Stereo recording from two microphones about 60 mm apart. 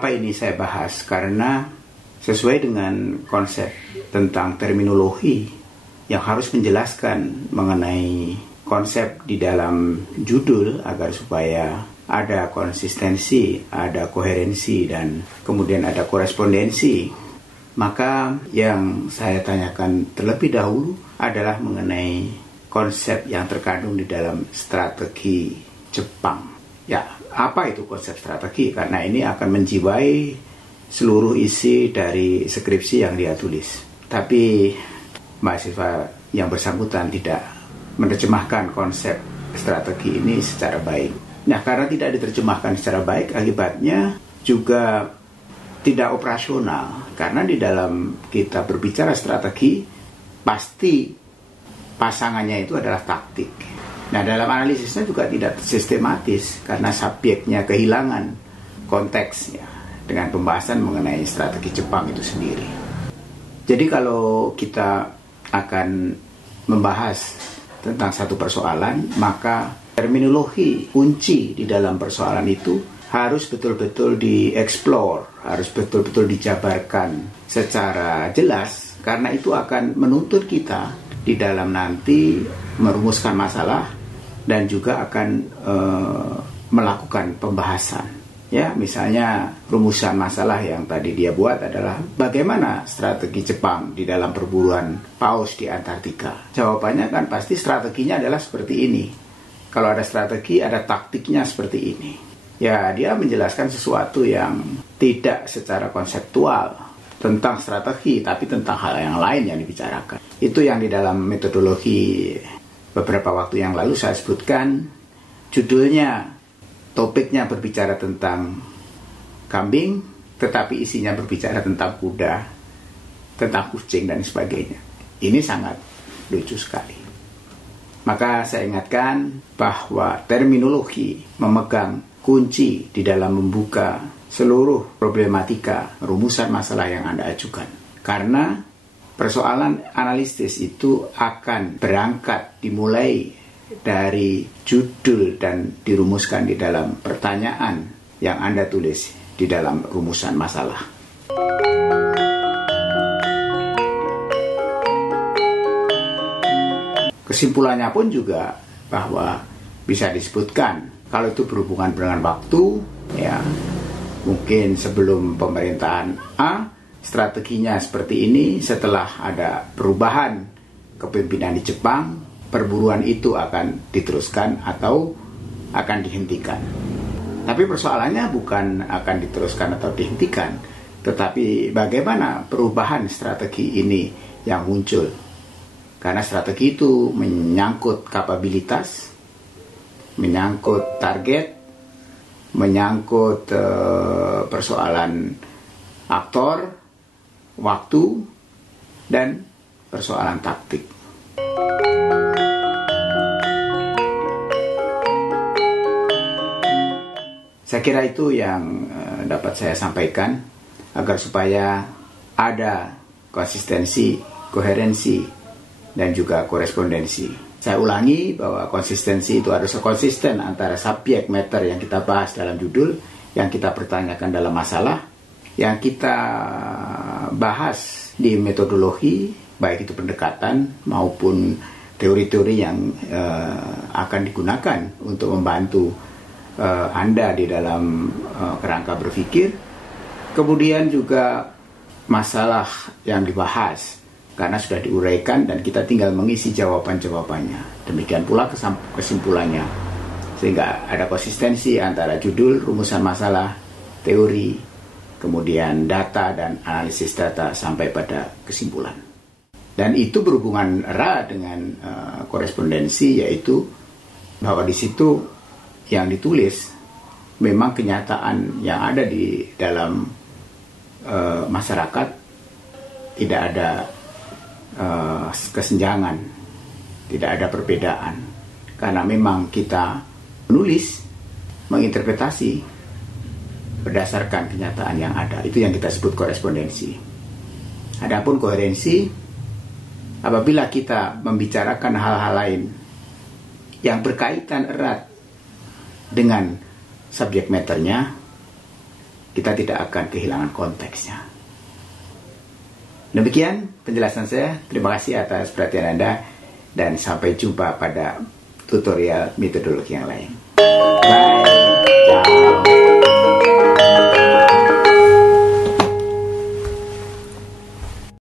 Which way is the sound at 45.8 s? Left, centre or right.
Centre.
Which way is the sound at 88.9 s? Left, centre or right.
Centre.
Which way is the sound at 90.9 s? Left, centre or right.
Centre.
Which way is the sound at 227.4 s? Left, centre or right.
Centre.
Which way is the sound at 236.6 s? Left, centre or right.
Centre.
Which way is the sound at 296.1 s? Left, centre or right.
Centre.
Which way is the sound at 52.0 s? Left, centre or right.
Centre.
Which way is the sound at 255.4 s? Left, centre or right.
Centre.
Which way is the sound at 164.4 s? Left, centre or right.
Centre.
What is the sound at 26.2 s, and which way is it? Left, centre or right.
Speech, left.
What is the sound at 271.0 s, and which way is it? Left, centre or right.
Speech, centre.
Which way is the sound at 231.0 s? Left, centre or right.
Centre.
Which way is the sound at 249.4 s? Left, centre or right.
Centre.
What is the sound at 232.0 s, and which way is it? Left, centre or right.
Speech, centre.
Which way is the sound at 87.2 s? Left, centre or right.
Centre.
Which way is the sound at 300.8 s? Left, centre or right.
Centre.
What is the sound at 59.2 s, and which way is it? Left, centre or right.
Speech, centre.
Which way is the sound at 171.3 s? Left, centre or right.
Centre.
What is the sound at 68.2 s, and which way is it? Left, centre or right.
Speech, centre.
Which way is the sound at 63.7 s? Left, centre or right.
Centre.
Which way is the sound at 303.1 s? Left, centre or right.
Centre.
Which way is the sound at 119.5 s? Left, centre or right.
Left.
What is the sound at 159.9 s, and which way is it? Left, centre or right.
Speech, centre.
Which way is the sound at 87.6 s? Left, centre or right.
Left.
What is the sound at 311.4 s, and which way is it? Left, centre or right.
Music, centre.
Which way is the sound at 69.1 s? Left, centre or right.
Centre.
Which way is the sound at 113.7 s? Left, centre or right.
Centre.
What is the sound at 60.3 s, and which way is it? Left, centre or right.
Speech, centre.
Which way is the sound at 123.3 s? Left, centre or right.
Centre.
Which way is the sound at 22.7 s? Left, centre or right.
Centre.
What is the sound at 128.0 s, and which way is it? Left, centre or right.
Speech, centre.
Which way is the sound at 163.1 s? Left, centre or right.
Centre.